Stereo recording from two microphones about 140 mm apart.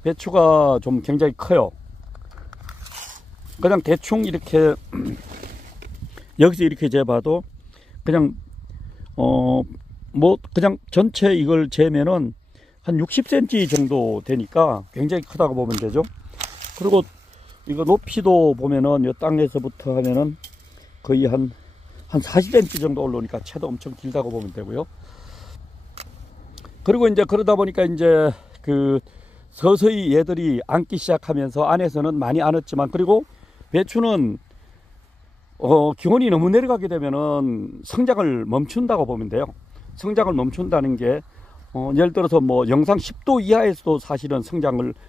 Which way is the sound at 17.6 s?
15° right (ahead or behind).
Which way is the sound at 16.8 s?
30° right (ahead or behind).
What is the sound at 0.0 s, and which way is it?
Speech, centre (ahead or behind).